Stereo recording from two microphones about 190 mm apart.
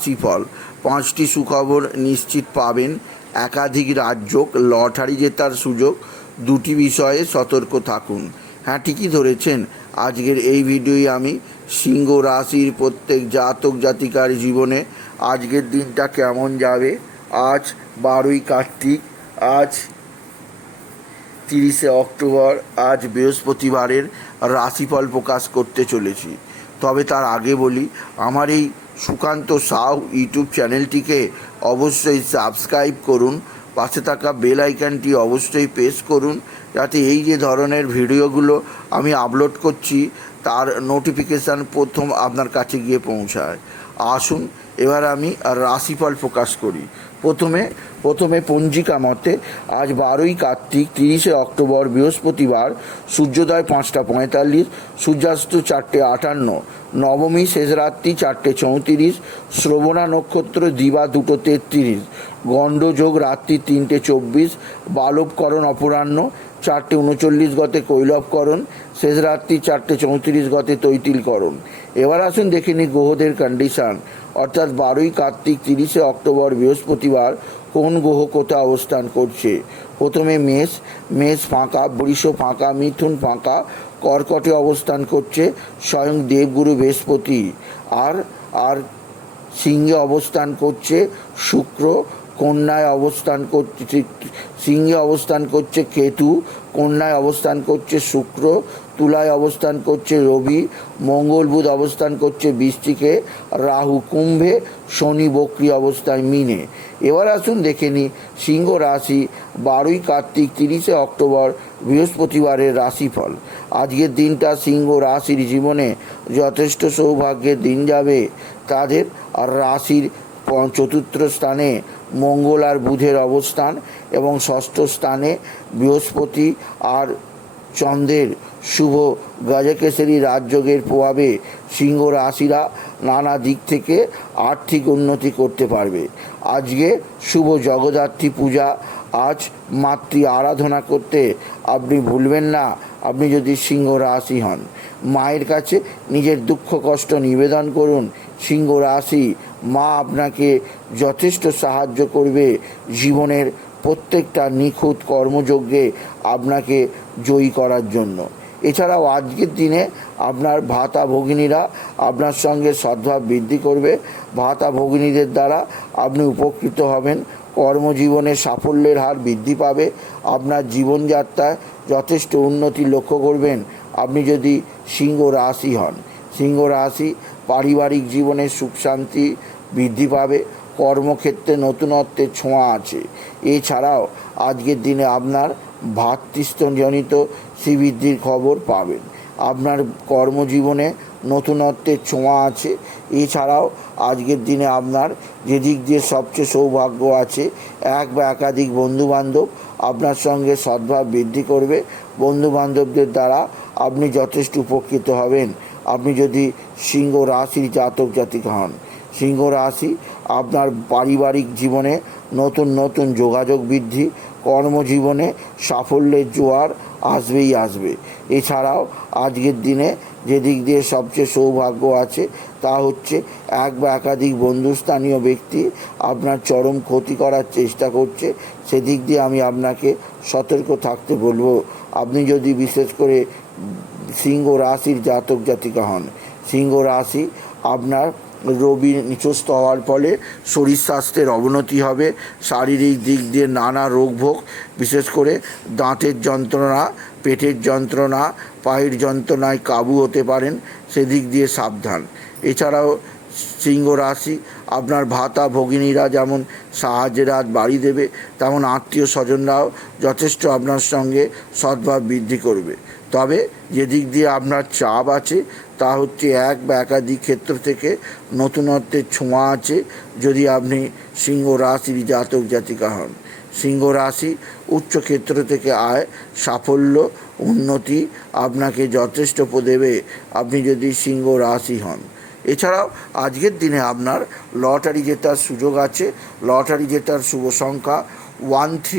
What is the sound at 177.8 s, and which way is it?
Speech, 55° left (ahead or behind).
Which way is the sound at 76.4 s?
60° left (ahead or behind).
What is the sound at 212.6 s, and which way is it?
A man's voice, 25° left (ahead or behind).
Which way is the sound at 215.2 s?
40° left (ahead or behind).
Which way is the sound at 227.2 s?
45° left (ahead or behind).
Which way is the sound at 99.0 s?
50° left (ahead or behind).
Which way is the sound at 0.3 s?
25° left (ahead or behind).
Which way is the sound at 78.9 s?
55° left (ahead or behind).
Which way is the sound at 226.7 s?
20° left (ahead or behind).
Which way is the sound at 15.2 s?
15° left (ahead or behind).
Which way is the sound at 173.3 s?
55° left (ahead or behind).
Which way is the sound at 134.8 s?
30° left (ahead or behind).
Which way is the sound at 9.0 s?
25° left (ahead or behind).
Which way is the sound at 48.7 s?
70° left (ahead or behind).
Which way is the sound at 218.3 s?
45° left (ahead or behind).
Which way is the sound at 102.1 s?
30° left (ahead or behind).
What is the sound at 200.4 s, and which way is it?
Speech, 50° left (ahead or behind).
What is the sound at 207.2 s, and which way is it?
Speech, 40° left (ahead or behind).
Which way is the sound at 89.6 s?
55° left (ahead or behind).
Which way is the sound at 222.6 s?
40° left (ahead or behind).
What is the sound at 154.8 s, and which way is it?
Speech, 25° left (ahead or behind).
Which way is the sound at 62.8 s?
65° left (ahead or behind).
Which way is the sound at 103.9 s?
30° left (ahead or behind).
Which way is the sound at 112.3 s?
55° left (ahead or behind).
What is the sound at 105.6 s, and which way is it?
Speech, 55° left (ahead or behind).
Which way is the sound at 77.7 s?
35° left (ahead or behind).